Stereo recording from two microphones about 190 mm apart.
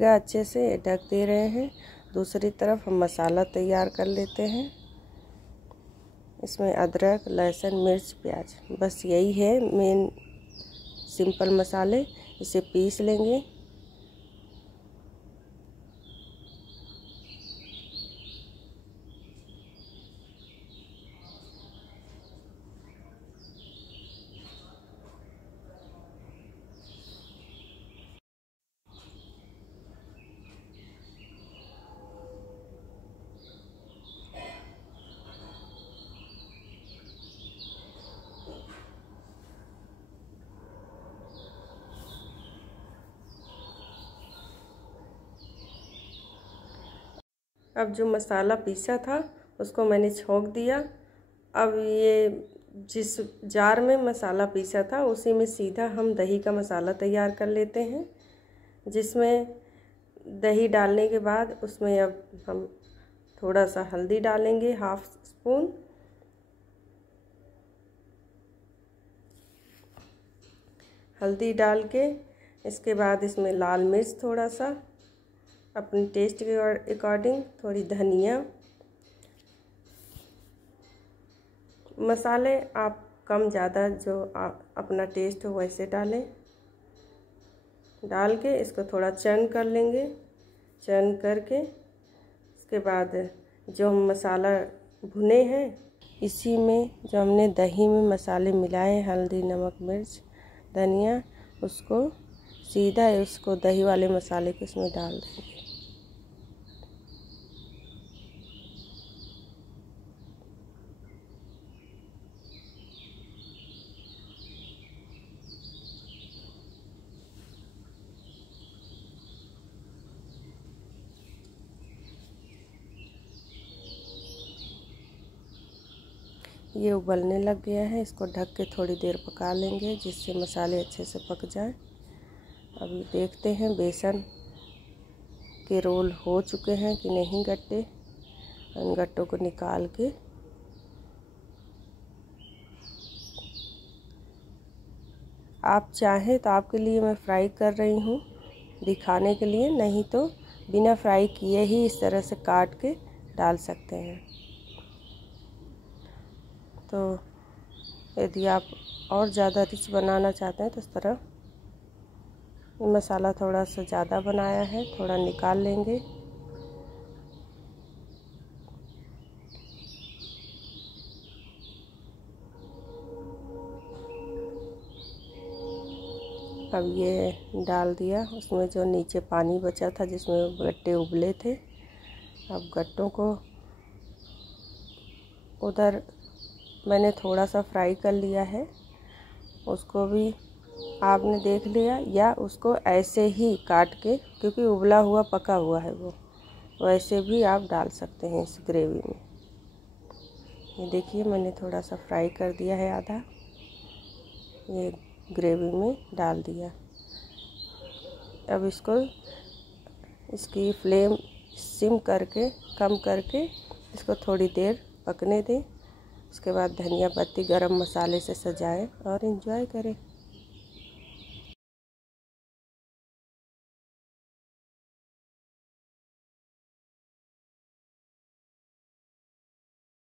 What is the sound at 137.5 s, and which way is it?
Speech, 15° right (ahead or behind).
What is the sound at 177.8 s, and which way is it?
Speech, 5° right (ahead or behind).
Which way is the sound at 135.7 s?
5° right (ahead or behind).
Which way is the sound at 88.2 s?
10° right (ahead or behind).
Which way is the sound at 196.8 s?
5° right (ahead or behind).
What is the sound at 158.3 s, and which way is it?
Speech, 15° right (ahead or behind).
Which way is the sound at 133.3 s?
15° right (ahead or behind).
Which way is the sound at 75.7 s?
5° left (ahead or behind).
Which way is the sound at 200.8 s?
15° right (ahead or behind).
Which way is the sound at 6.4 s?
Centre (ahead or behind).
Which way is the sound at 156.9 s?
Centre (ahead or behind).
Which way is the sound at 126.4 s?
Centre (ahead or behind).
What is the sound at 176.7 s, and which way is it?
Speech, 15° right (ahead or behind).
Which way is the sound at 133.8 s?
Centre (ahead or behind).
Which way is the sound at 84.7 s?
5° right (ahead or behind).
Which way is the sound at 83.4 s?
5° left (ahead or behind).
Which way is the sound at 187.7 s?
15° right (ahead or behind).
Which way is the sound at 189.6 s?
Centre (ahead or behind).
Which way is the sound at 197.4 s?
15° right (ahead or behind).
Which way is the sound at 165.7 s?
15° right (ahead or behind).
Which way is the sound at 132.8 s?
5° right (ahead or behind).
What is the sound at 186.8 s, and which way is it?
A woman's voice, 15° right (ahead or behind).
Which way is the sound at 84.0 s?
5° left (ahead or behind).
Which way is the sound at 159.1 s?
Centre (ahead or behind).